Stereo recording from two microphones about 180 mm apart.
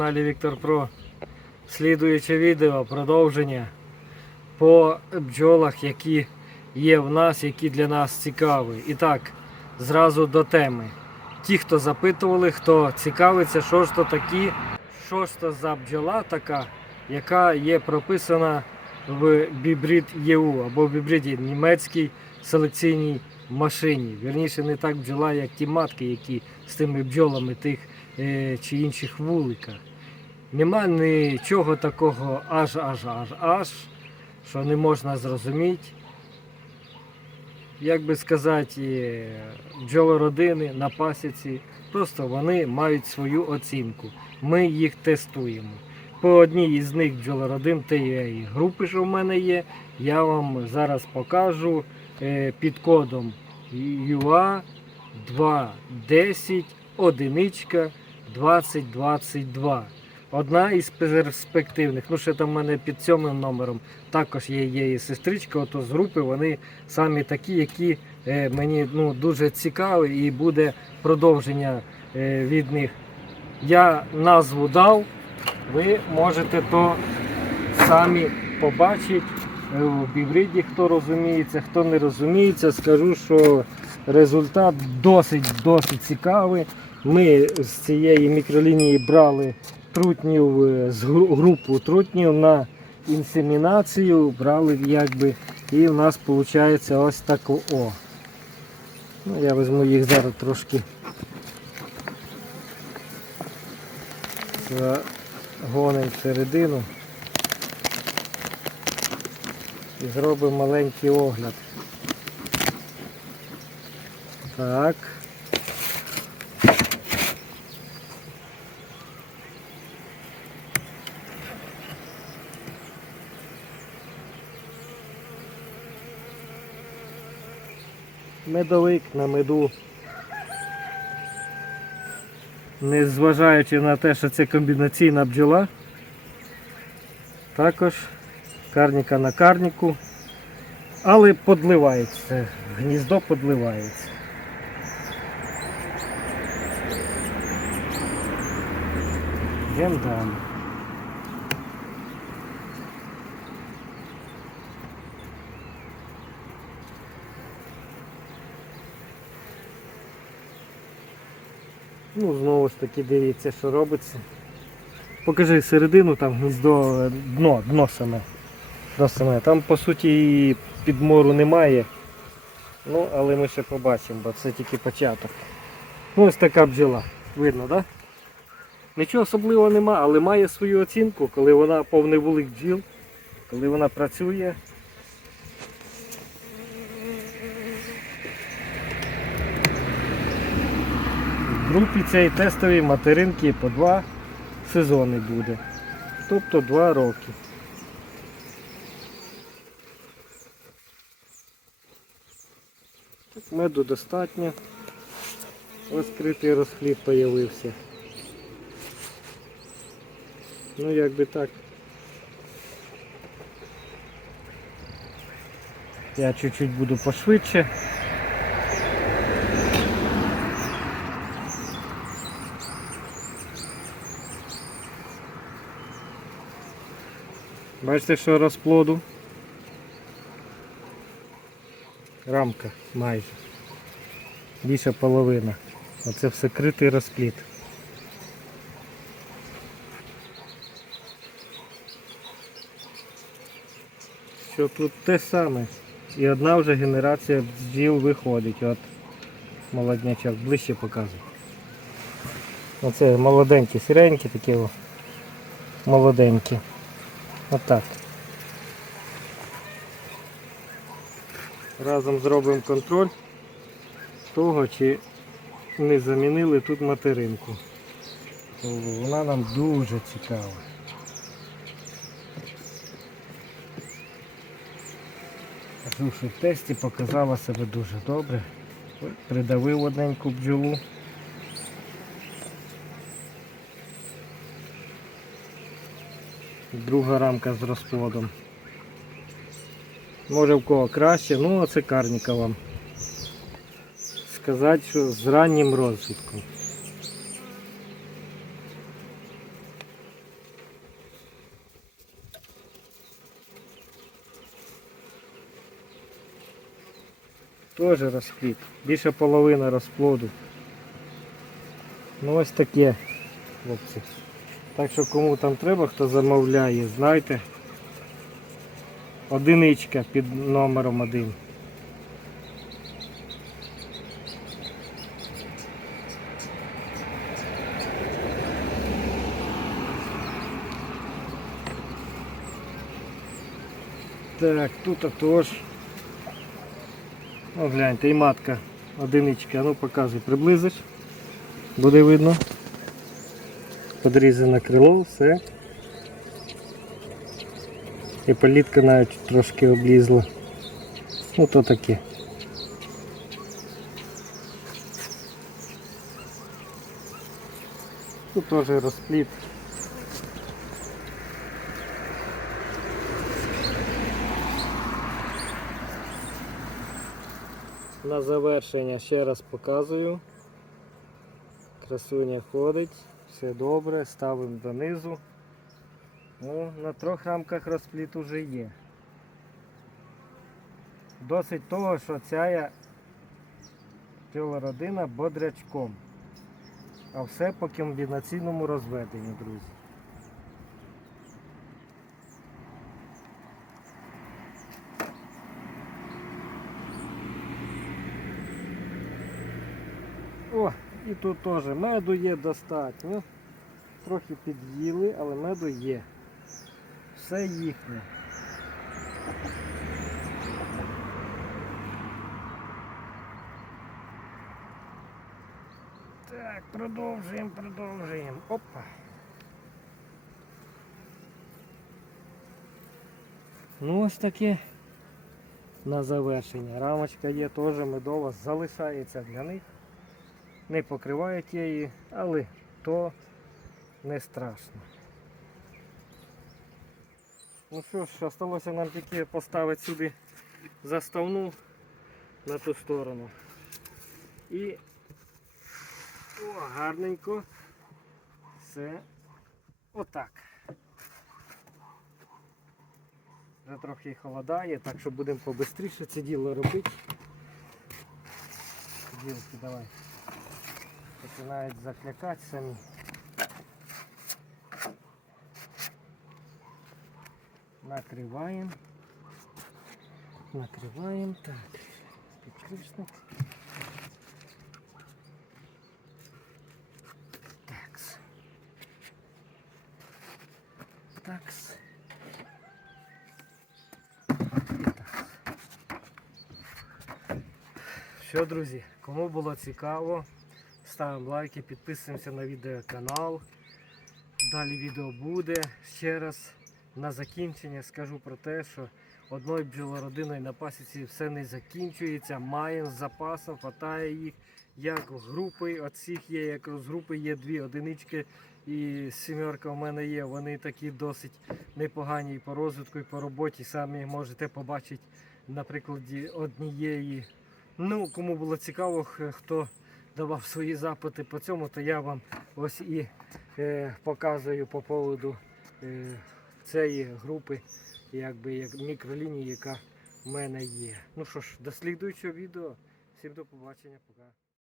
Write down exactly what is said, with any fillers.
На каналі Віктор Про слідуюче відео, продовження по бджолах, які є в нас, які для нас цікаві. І так, зразу до теми. Ті, хто запитували, хто цікавиться, що ж то такі, що ж то за бджола така, яка є прописана в Бібрид Е У або в Бібриді, німецькій селекційній машині. Вірніше, не так бджола, як ті матки, які з тими бджолами тих е, чи інших вуликах. Нема нічого такого аж аж аж аж, що не можна зрозуміти. Як би сказати, бджолородини на пасіці, просто вони мають свою оцінку. Ми їх тестуємо. По одній із них бджолородин тієї групи, що в мене є, я вам зараз покажу під кодом Ю А два десять одиничка двадцять двадцять два. Одна із перспективних, ну ще там в мене під сьомим номером також є її сестричка, ото з групи вони самі такі, які е, мені ну, дуже цікаві і буде продовження е, від них. Я назву дав, ви можете то самі побачити в Бібриді, хто розуміється, хто не розуміється, скажу, що результат досить-досить цікавий. Ми з цієї мікролінії брали трутнів, з групу трутнів на інсемінацію, брали якби, і в нас виходить ось тако. О. Ну, я візьму їх зараз трошки загонимо всередину і зробимо маленький огляд. Так. Медовик на меду. Незважаючи на те, що це комбінаційна бджола, також карніка на карніку, але подливається, гніздо подливається. Йдемо далі. Ну, знову ж таки, дивіться, що робиться. Покажи середину, там гніздо, дно, дно саме. Дно саме. Там, по суті, підмору немає. Ну, але ми ще побачимо, бо це тільки початок. Ну, ось така бджола. Видно, так? Да? Нічого особливого нема, але має свою оцінку, коли вона повний вулик бджіл, коли вона працює. В групі цієї тестової материнки по два сезони буде, тобто два роки. Так, меду достатньо, розкритий розхліб з'явився. Ну якби так. Я чуть-чуть буду пошвидше. Бачите, що розплоду? Рамка майже. Більша половина. Оце все критий розплід. Що тут те саме. І одна вже генерація бджіл виходить. От молоднячок, ближче показую. Оце молоденькі, сіренькі такі о. Молоденькі. Отак. Разом зробимо контроль того, чи не замінили тут материнку. Вона нам дуже цікава. Кажу, що в тесті показала себе дуже добре. Придавив одненьку бджолу. Друга рамка з розплодом. Може в кого краще, ну оце Карніка вам. Сказати, що з раннім розвитком. Теж розплід. Більше половина розплоду. Ну ось таке, хлопці. Так що кому там треба, хто замовляє, знайте. Одиничка під номером один. Так, тут теж. О, гляньте, і матка одиничка. Ну показуй, приблизиш. Буде видно. Подрізане крило, все. І політка навіть трошки облізла. Ну то таке. Тут теж розплід. На завершення ще раз показую. Красуня ходить, все добре, ставимо донизу. Ну, на трьох рамках розплід уже є. Досить того, що ця пчелородина бодрячком. А все по комбінаційному розведенню, друзі. О, і тут теж меду є достатньо. Трохи під'їли, але меду є. Все їхнє. Так, продовжуємо, продовжуємо. Опа. Ну ось таке на завершення. Рамочка є теж медова, залишається для них. Не покривають її, але то не страшно. Ну що ж, залишилося нам тільки поставити сюди заставну на ту сторону. І о, гарненько все отак. Вже трохи холодає, так що будемо побистріше це діло робити. Ділки, давай. Починають заклякати самі. Накриваємо. Накриваємо. Так. Підключник. Такс. Такс. І такс. Все, друзі, кому було цікаво, ставимо лайки, підписуємося на відеоканал. Далі відео буде. Ще раз на закінчення скажу про те, що одною бджолородиною на пасіці все не закінчується. Маємо з запасом, хватає їх. Як групи, оцих є, як з групи є дві одинички і сімерка у мене є. Вони такі досить непогані і по розвитку, і по роботі. Самі можете побачити на прикладі однієї. Ну, кому було цікаво, хто давав свої запити по цьому, то я вам ось і е, показую по поводу е, цієї групи, якби як мікролінії, яка в мене є. Ну що ж, до слідуючого відео. Всім до побачення, пока.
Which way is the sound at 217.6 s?
60° left (ahead or behind).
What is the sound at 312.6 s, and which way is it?
Speech, 25° right (ahead or behind).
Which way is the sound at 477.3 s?
Centre (ahead or behind).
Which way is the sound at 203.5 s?
10° right (ahead or behind).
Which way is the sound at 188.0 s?
60° left (ahead or behind).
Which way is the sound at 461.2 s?
5° right (ahead or behind).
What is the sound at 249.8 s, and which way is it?
Speech, 5° right (ahead or behind).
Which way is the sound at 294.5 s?
10° right (ahead or behind).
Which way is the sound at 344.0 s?
50° right (ahead or behind).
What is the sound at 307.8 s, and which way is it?
Speech, 5° left (ahead or behind).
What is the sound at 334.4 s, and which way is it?
Speech, centre (ahead or behind).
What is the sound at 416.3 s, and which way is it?
Speech, 5° right (ahead or behind).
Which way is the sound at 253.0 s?
25° right (ahead or behind).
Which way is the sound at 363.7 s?
55° left (ahead or behind).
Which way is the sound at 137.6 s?
20° right (ahead or behind).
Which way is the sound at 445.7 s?
20° left (ahead or behind).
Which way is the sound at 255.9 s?
30° right (ahead or behind).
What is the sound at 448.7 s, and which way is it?
Speech, centre (ahead or behind).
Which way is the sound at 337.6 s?
Centre (ahead or behind).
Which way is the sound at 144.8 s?
60° left (ahead or behind).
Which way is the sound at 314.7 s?
10° right (ahead or behind).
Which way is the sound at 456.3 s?
40° right (ahead or behind).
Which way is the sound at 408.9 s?
90° left.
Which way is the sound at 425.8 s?
30° right (ahead or behind).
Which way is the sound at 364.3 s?
35° left (ahead or behind).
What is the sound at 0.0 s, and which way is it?
Speech, centre (ahead or behind).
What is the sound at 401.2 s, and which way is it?
Speech, 20° right (ahead or behind).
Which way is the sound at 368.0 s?
25° right (ahead or behind).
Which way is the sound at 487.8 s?
Centre (ahead or behind).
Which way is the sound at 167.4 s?
30° right (ahead or behind).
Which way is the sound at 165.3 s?
10° right (ahead or behind).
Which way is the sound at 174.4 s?
25° right (ahead or behind).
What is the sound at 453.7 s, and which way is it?
Speech, centre (ahead or behind).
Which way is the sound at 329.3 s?
35° left (ahead or behind).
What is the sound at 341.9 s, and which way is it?
Speech, 45° right (ahead or behind).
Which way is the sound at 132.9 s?
20° right (ahead or behind).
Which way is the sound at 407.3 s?
10° right (ahead or behind).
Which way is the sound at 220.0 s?
25° left (ahead or behind).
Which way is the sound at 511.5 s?
Centre (ahead or behind).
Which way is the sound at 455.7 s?
20° right (ahead or behind).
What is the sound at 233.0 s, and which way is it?
Speech, 5° right (ahead or behind).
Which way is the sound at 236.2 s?
25° right (ahead or behind).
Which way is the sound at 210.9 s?
10° right (ahead or behind).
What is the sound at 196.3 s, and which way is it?
Speech, 5° right (ahead or behind).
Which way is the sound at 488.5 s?
Centre (ahead or behind).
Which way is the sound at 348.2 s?
50° right (ahead or behind).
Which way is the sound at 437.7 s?
20° right (ahead or behind).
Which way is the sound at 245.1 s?
10° right (ahead or behind).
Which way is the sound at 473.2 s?
10° left (ahead or behind).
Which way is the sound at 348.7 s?
50° right (ahead or behind).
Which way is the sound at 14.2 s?
35° left (ahead or behind).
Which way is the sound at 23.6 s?
Centre (ahead or behind).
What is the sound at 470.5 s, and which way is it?
Speech, 25° right (ahead or behind).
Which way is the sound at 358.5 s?
10° right (ahead or behind).